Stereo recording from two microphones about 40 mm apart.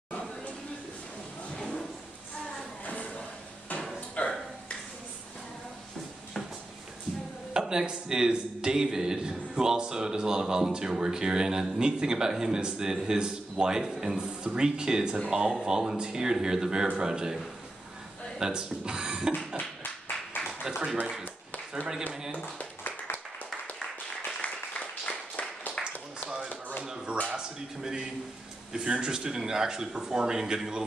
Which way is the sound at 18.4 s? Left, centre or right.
Centre.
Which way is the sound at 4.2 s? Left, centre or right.
Left.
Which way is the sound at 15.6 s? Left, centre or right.
Centre.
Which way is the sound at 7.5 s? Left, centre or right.
Centre.